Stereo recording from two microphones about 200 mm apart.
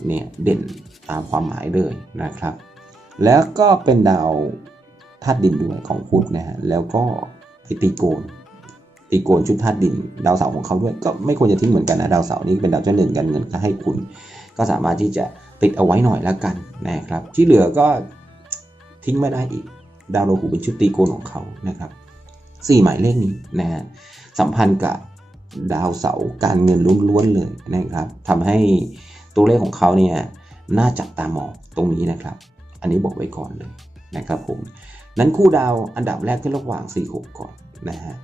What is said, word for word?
เนี่ยเด่นตามความหมายเลยนะครับแล้วก็เป็นดาวธาตุดินด้วยของพุธนะฮะแล้วก็ไปตีโกนตีโกนชุดธาตุดินดาวเสาร์ของเขาด้วยก็ไม่ควรจะทิ้งเหมือนกันนะดาวเสาร์นี้เป็นดาวเจ้าเรือนการเงินก็ให้คุณก็สามารถที่จะติดเอาไว้หน่อยแล้วกันนะครับที่เหลือก็ทิ้งไม่ได้อีกดาวราหูเป็นชุดตีโกนของเขานะครับสี่หมายเลขนี้นะฮะสัมพันธ์กับดาวเสาร์การเงินล้วนๆเลยนะครับทำให้ตัวเลขของเขาเนี่ยน่าจับตามองตรงนี้นะครับอันนี้บอกไว้ก่อนเลยนะครับผมนั้นคู่ดาวอันดับแรกก็ระหว่างสี่หกก่อนนะฮะ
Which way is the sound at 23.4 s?
Centre (ahead or behind).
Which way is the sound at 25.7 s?
15° right (ahead or behind).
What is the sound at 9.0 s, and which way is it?
Speech, 15° right (ahead or behind).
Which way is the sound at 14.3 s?
Centre (ahead or behind).